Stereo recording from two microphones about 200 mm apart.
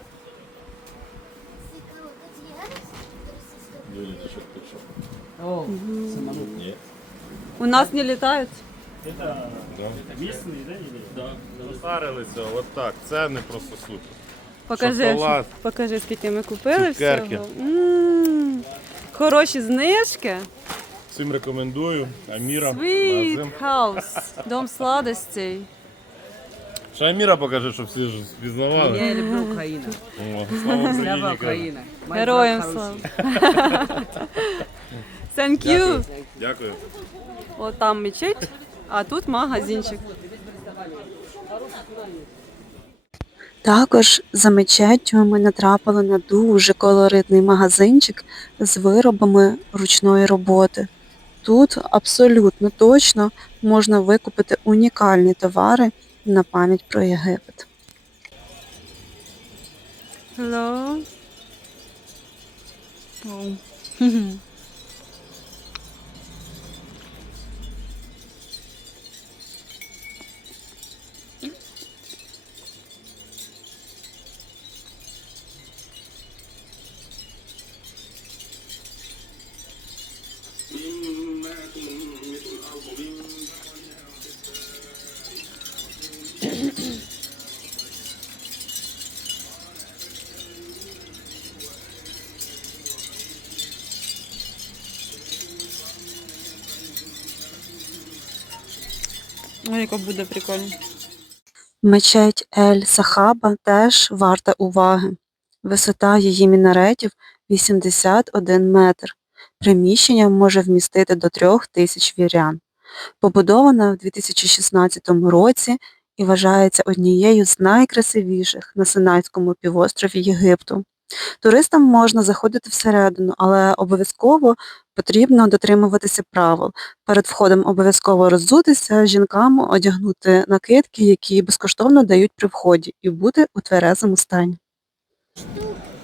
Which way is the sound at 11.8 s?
10° right (ahead or behind).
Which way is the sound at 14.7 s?
5° right (ahead or behind).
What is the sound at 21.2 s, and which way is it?
Speech, 25° right (ahead or behind).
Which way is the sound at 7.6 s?
Centre (ahead or behind).